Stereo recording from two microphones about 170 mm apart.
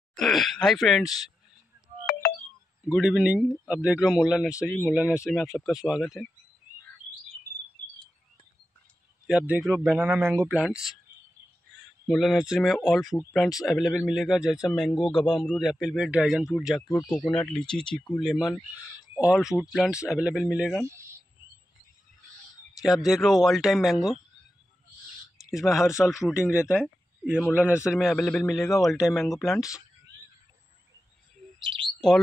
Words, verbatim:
Hi friends, good evening. अब देख रहे हो मोल्ला नर्सरी। मोल्ला नर्सरी में आप सबका स्वागत है। ये आप देख रहे हो banana mango plants. Molla nursery में ऑल फ्रूट प्लांट्स अवेलेबल मिलेगा, जैसे मैंगो, गवा अमरूद, एप्पल बेर, ड्रैगन फ्रूट, जैकफ्रूट, कोकोनट, लीची, चीकू, lemon, all fruit plants available मिलेगा। ये आप देख रहे हो ऑल टाइम मैंगो, इसमें हर साल फ्रूटिंग रहता है। ये मोल्ला नर्सरी में अवेलेबल मिलेगा all time mango plants. All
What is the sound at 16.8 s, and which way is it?
A man's voice, 10° left (ahead or behind).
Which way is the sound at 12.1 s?
Centre (ahead or behind).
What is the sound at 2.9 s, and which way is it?
Speech, 5° right (ahead or behind).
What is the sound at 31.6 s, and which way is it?
Chirp, 30° right (ahead or behind).